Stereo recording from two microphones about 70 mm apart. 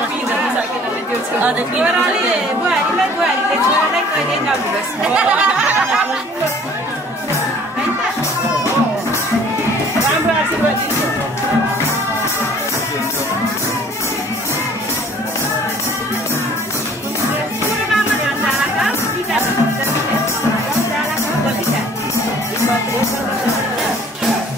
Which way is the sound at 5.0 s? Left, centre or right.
Centre.